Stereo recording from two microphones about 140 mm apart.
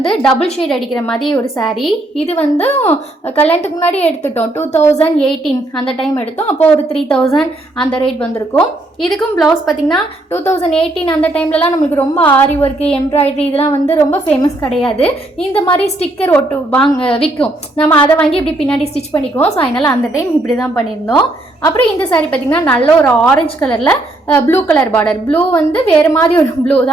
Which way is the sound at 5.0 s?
5° left (ahead or behind).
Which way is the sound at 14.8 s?
45° left (ahead or behind).